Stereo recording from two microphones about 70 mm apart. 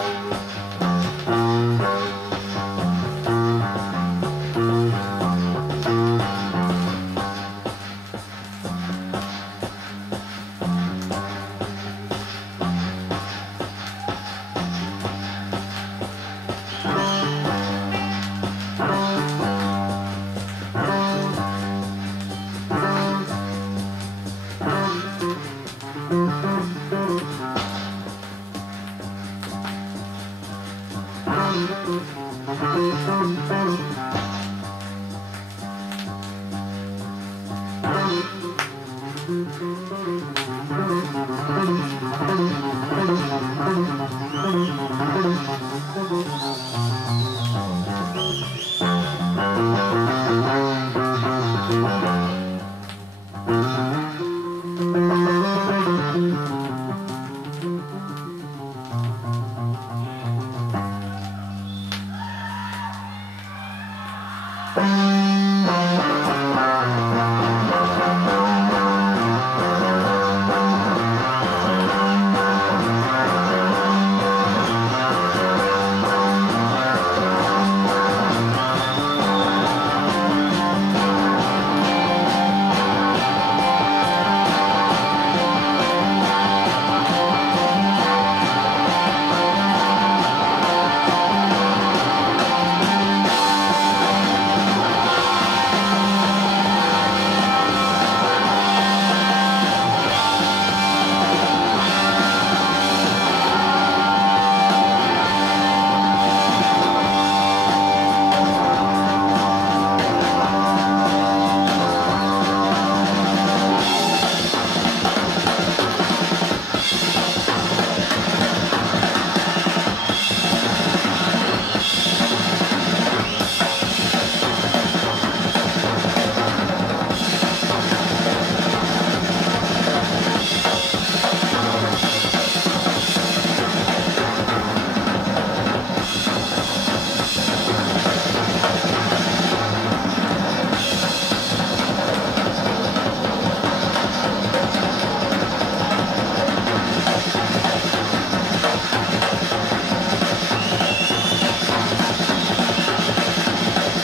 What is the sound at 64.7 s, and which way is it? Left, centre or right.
Music, right.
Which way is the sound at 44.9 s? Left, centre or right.
Right.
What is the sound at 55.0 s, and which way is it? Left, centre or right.
Music, right.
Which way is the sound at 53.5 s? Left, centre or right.
Right.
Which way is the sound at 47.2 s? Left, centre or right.
Right.